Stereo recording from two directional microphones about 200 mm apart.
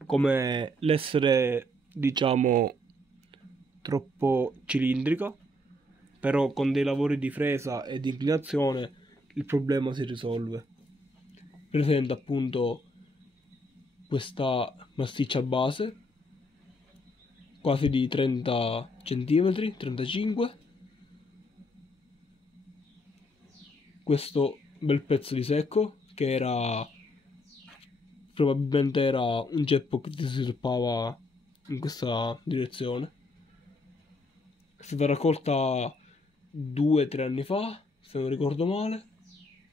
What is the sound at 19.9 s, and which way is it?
Speech, 25° left (ahead or behind).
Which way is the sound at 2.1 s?
30° right (ahead or behind).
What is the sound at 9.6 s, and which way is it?
Speech, 20° right (ahead or behind).